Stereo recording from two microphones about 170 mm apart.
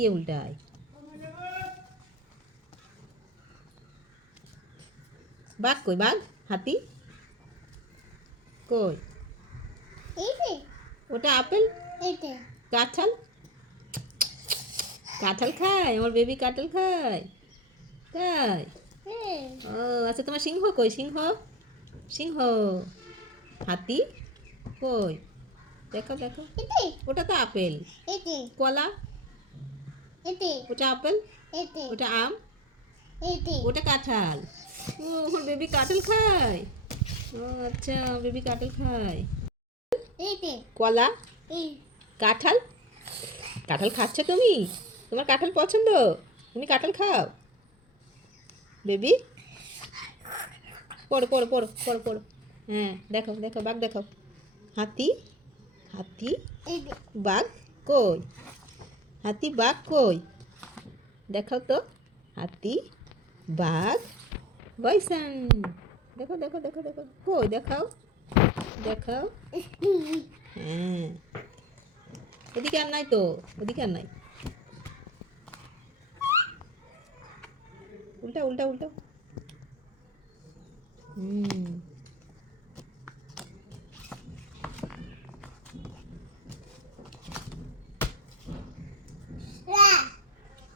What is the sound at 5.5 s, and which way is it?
Speech, 50° right (ahead or behind).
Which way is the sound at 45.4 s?
55° right (ahead or behind).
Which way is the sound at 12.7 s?
55° right (ahead or behind).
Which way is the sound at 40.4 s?
50° right (ahead or behind).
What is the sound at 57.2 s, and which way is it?
A woman's voice, 50° right (ahead or behind).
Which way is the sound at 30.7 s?
55° right (ahead or behind).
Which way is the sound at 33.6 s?
50° right (ahead or behind).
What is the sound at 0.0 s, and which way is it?
Speech, 60° right (ahead or behind).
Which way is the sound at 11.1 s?
55° right (ahead or behind).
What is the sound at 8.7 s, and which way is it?
Speech, 55° right (ahead or behind).